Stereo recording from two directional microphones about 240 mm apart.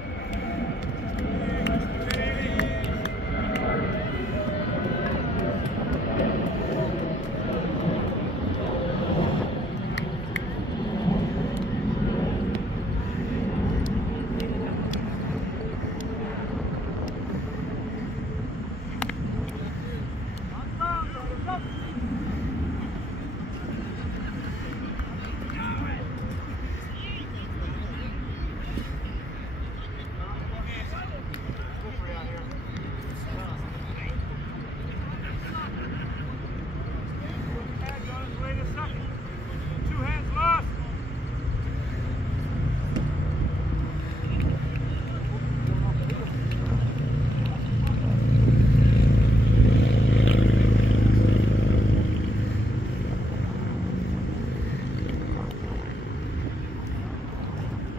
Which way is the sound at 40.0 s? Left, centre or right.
Centre.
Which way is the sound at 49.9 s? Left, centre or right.
Left.